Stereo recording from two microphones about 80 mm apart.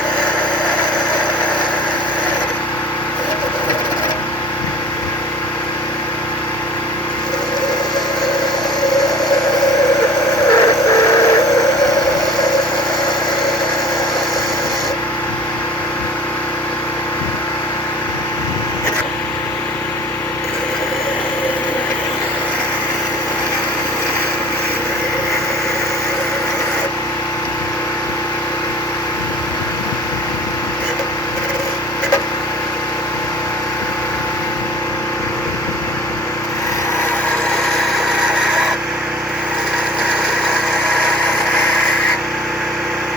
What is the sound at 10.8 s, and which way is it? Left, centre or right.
Vehicle, left.